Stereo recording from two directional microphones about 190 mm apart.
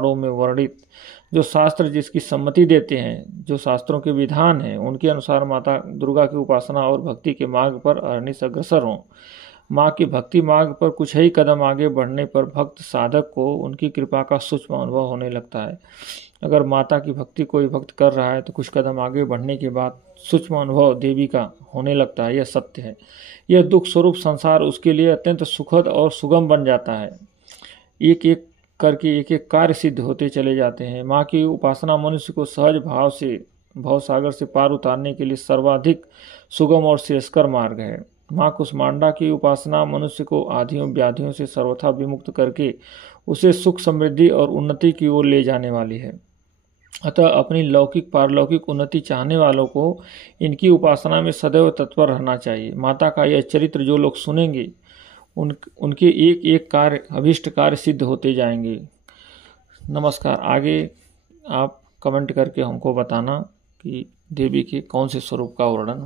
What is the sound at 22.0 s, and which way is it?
Speech, 45° right (ahead or behind).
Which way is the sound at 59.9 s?
35° right (ahead or behind).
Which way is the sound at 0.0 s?
45° right (ahead or behind).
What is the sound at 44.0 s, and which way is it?
Speech, 45° right (ahead or behind).